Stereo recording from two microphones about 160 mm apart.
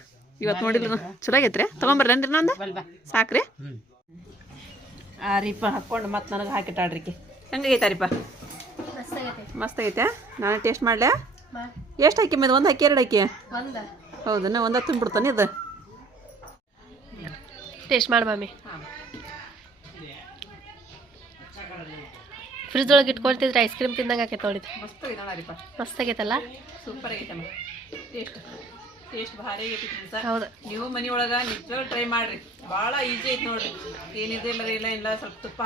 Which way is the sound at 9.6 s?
10° right (ahead or behind).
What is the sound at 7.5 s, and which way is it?
A woman's voice, centre (ahead or behind).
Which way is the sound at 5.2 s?
5° right (ahead or behind).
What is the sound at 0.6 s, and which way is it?
A woman's voice, 15° left (ahead or behind).